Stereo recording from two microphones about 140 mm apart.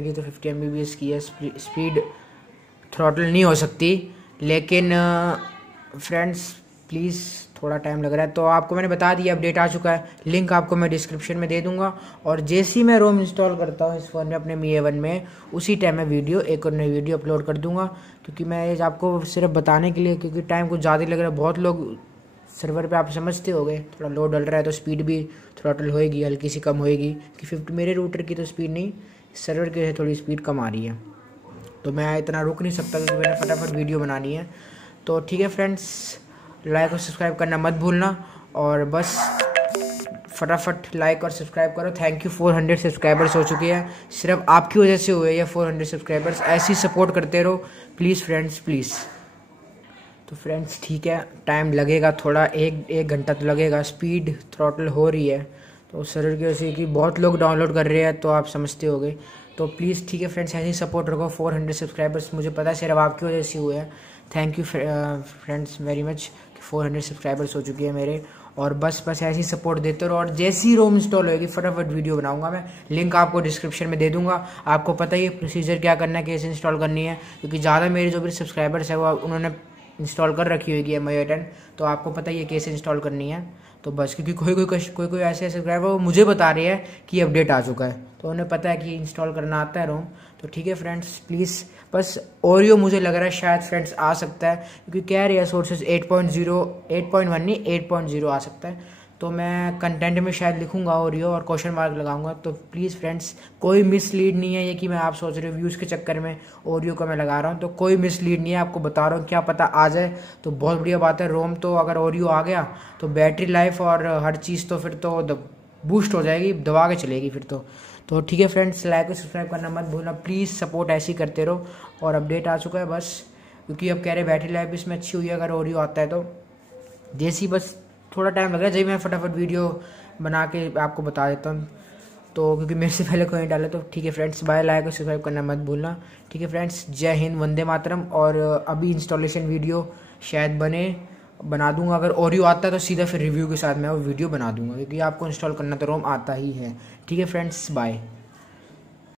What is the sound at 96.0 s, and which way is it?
Speech, 15° right (ahead or behind).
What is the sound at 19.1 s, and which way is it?
Speech, 25° left (ahead or behind).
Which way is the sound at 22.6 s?
15° left (ahead or behind).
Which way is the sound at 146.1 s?
25° right (ahead or behind).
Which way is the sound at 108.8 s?
15° left (ahead or behind).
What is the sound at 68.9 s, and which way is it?
Speech, 10° left (ahead or behind).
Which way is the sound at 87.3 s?
10° left (ahead or behind).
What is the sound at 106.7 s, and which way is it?
Speech, 15° left (ahead or behind).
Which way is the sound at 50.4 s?
15° left (ahead or behind).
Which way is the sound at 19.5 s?
55° left (ahead or behind).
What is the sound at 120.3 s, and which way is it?
Speech, 5° left (ahead or behind).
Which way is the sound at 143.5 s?
15° right (ahead or behind).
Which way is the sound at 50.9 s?
5° right (ahead or behind).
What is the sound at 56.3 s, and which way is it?
A man's voice, 15° left (ahead or behind).